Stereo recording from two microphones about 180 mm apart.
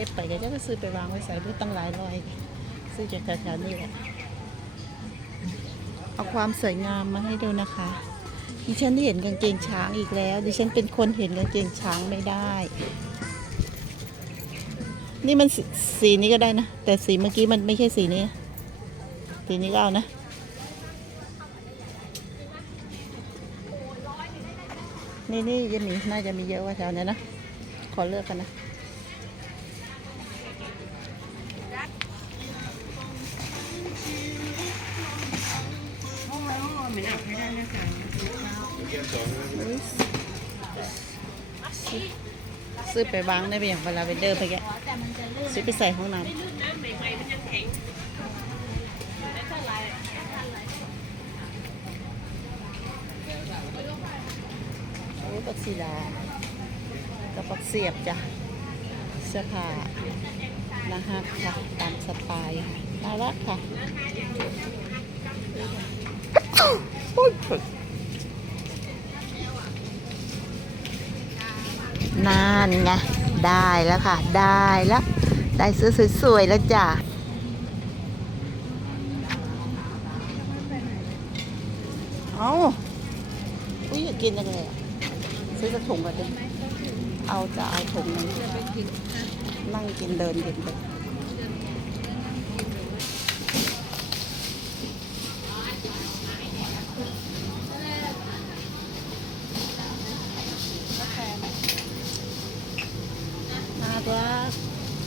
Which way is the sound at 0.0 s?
30° right (ahead or behind).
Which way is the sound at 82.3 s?
15° right (ahead or behind).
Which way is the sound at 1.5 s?
35° right (ahead or behind).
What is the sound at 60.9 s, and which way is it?
Speech, 25° right (ahead or behind).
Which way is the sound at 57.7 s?
20° right (ahead or behind).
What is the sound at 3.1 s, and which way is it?
A woman's voice, 30° right (ahead or behind).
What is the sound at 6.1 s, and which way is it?
A woman's voice, 20° right (ahead or behind).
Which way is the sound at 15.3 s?
45° right (ahead or behind).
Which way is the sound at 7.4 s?
35° right (ahead or behind).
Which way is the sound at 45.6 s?
35° right (ahead or behind).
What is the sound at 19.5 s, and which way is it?
Speech, 40° right (ahead or behind).